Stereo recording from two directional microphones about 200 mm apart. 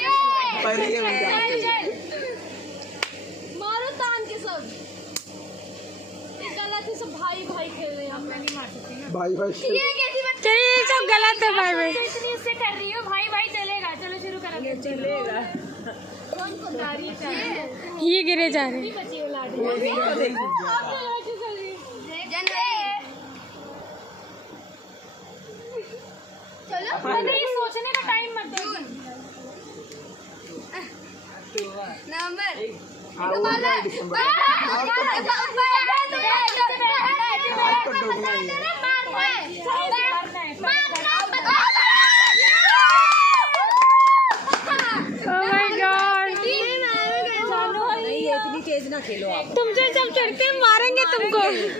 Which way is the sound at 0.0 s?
Centre (ahead or behind).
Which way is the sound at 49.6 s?
20° left (ahead or behind).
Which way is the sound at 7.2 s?
25° right (ahead or behind).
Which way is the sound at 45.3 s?
5° left (ahead or behind).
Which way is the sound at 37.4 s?
15° left (ahead or behind).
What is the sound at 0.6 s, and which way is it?
Speech, 15° left (ahead or behind).